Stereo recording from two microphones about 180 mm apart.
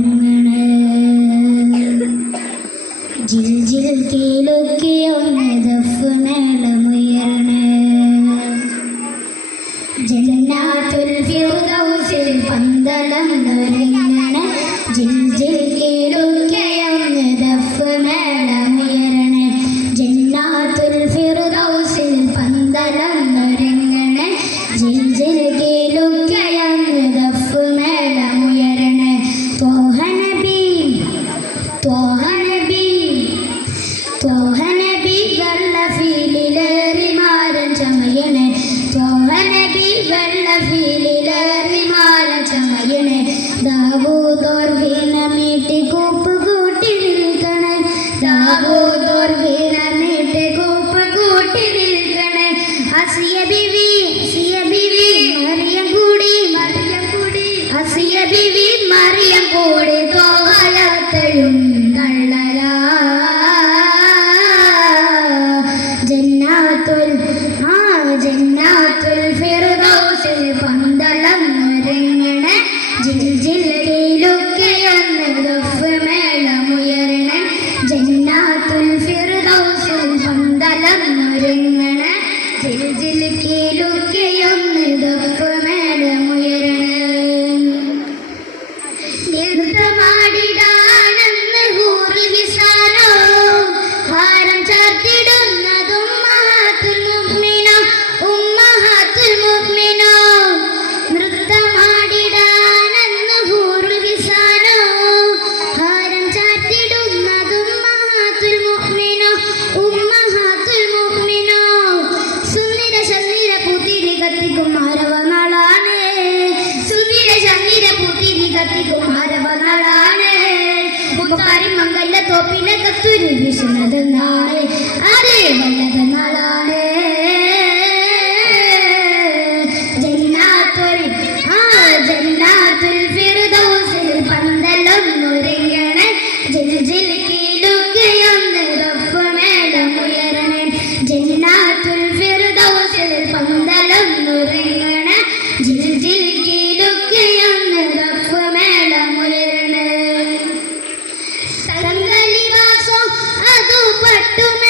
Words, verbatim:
ജിൽ ജിൽ കേലൊക്കെ ഒന്ന് ദഫ്മേളമുയർന്ന് ജന്നാത്തുൽ ഫിർദൗസിൽ പന്തളം നിറയണ ജിൽ ജിൽ കേലൊക്കെ ഒന്ന് ദഫ്മേളമുയർന്ന് ജന്നാത്തുൽ ഫിർദൗസിൽ പന്തളം നിറയണ ജിൽ ജിൽ കേലൊക്കെ ഒന്ന് ദഫ്മേളമുയർന്ന് ത്വാഹ നബി ത്വാഹ നബി ത്വാഹ നബി വെള്ളഫീലിലേറി മാരൻ ചമയണേ ത്വാഹ നബി വെള്ളഫീലിലേറി മാരൻ ചമയണേ ദാവൂദോർ വീണ മീട്ടി കൂപ്പ് കൂട്ടി നിൽക്കണേ ദാവൂദോർ വീണ മീട്ടി കൂപ്പ് കൂട്ടി നിൽക്കണേ അസിയ ബിവി അസിയ ബിവി മറിയം കൂടി മറിയം കൂടി അസിയ ബിവി മറിയം കൂടി ത്വാഹലത്തഴും നള്ളലാ ജന്നാത്തുൽ ആ ജന്നാത്തുൽ ഫിർദൗസിൽ പന്തളം നിറയണേ ജിൽ ജിൽ കേലൊക്കെയൊന്ന് ദഫ്മേളമുയർന്ന് ജന്നാത്തുൽ ഫിർദൗസിൽ പന്തളം നിറയണേ ജിൽ ജിൽ കേലൊക്കെയൊന്ന് ദഫ്മേളമുയർന്ന് നൃത്തമാടിടാനെന്ന് ഹൂറുൽ ഹിസാനോ ഹാരം ചാർത്തിടുന്നതും ഉമ്മഹാത്തുൽ മുഅ്മിനോ ഉമ്മഹാത്തുൽ മുഅ്മിനോ നൃത്തമാടിടാനെന്ന് ഹൂറുൽ ഹിസാനോ ഹാരം ചാർത്തിടുന്നതും ഉമ്മഹാത്തുൽ മുഅ്മിനോ ഉമ്മഹാത്തുൽ മുഅ്മിനോ സുന്ദര ശരീര പുത്തിരി കത്തിക്കും ആരവനാളാണ് സുന്ദര ശരീര പുത്തിരി കത്തിക്കും ആരവനാളാണ് മുപ്പാരി മംഗല തോപ്പിലെ കസ്തൂരി വീശുന്നതെന്നാണ് അതേ വല്ലതെന്നാളാണ് ജന്നാത്തുൽ ആ ജന്നാത്തുൽ ഫിർദൗസിൽ പന്തളം നിറയണേ ജിൽ ജിൽ കേലൊക്കെയൊന്ന് ദഫ്മേളമുയർന്ന് ജന്നാത്തുൽ ഫിർദൗസിൽ പന്തളം നിറയണേ ജിൽ ജിൽ കേലൊക്കെയൊന്ന് ദഫ്മേളമുയർന്ന് തങ്കലിവാസോ അതു പട്ടുമേ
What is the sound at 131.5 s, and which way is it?
Music, 55° right (ahead or behind).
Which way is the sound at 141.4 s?
55° right (ahead or behind).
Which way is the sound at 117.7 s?
65° right (ahead or behind).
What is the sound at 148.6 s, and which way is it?
Child singing, 55° right (ahead or behind).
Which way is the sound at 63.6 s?
40° right (ahead or behind).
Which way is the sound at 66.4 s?
40° right (ahead or behind).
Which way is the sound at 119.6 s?
60° right (ahead or behind).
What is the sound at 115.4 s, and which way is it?
Child singing, 55° right (ahead or behind).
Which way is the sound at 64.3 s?
45° right (ahead or behind).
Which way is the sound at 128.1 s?
55° right (ahead or behind).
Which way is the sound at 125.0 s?
55° right (ahead or behind).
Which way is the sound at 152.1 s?
55° right (ahead or behind).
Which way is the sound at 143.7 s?
55° right (ahead or behind).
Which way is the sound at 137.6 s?
60° right (ahead or behind).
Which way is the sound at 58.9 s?
45° right (ahead or behind).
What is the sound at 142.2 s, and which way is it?
Music, 60° right (ahead or behind).